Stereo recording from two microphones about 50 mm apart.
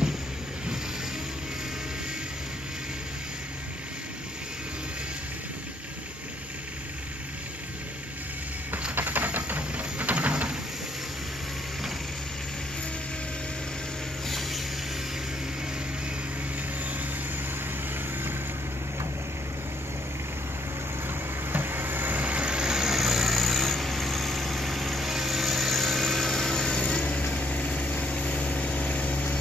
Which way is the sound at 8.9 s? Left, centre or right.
Right.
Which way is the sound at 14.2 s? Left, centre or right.
Centre.